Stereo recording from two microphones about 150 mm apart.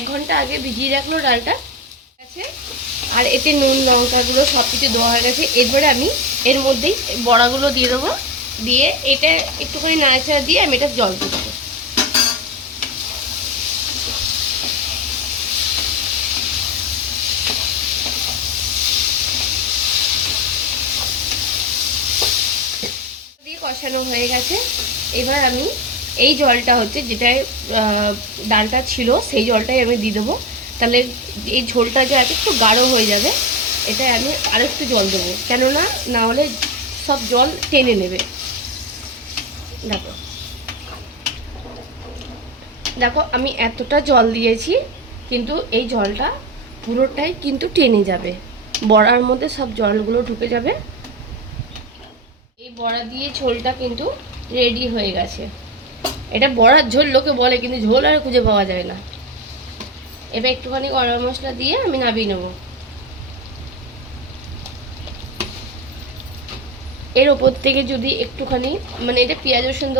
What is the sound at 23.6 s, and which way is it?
Stir, 65° right (ahead or behind).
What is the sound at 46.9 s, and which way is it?
Speech, 90° right.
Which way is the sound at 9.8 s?
55° right (ahead or behind).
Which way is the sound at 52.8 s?
85° right.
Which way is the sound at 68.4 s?
90° right.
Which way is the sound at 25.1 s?
75° right (ahead or behind).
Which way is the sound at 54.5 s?
90° right.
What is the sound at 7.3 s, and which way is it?
Speech, 35° right (ahead or behind).